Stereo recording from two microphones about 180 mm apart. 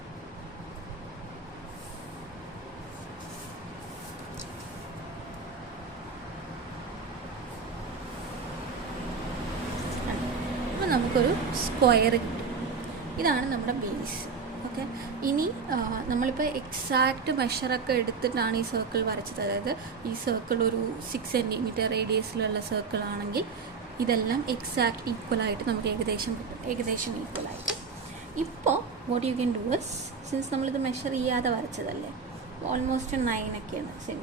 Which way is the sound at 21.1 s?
60° right (ahead or behind).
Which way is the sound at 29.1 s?
35° right (ahead or behind).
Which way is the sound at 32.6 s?
40° right (ahead or behind).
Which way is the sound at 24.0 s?
55° right (ahead or behind).